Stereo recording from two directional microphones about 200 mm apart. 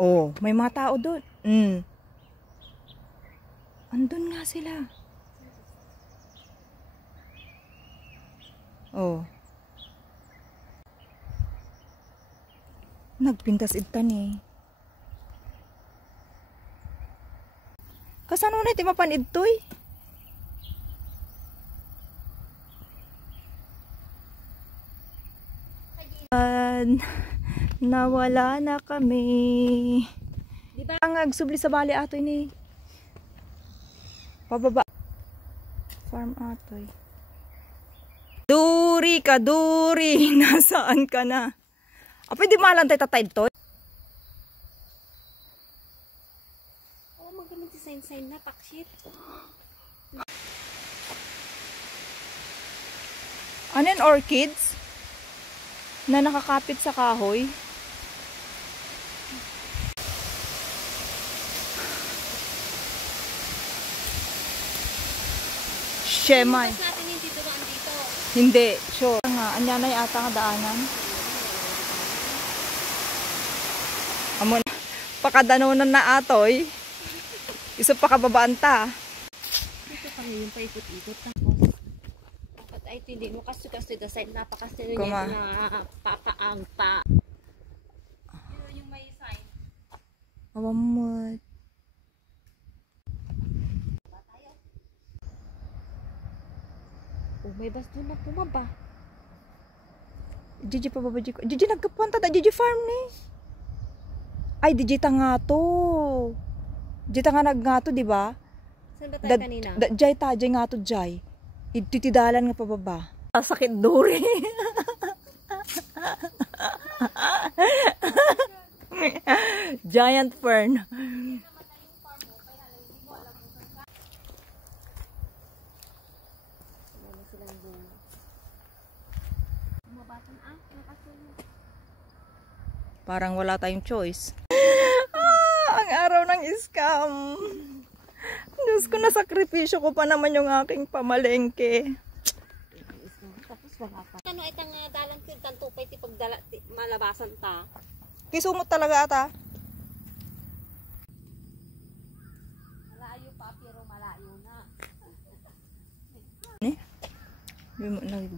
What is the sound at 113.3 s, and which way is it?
Speech, 10° right (ahead or behind).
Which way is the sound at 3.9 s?
5° left (ahead or behind).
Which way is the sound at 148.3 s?
Centre (ahead or behind).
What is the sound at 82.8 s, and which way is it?
Speech, 45° right (ahead or behind).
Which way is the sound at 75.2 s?
Centre (ahead or behind).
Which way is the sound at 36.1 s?
Centre (ahead or behind).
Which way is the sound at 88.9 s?
60° right (ahead or behind).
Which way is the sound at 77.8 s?
Centre (ahead or behind).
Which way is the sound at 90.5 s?
15° right (ahead or behind).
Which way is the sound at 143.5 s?
15° right (ahead or behind).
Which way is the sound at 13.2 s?
5° right (ahead or behind).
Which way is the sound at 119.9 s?
10° right (ahead or behind).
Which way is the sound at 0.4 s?
10° left (ahead or behind).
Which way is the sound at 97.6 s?
40° left (ahead or behind).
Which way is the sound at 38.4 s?
5° left (ahead or behind).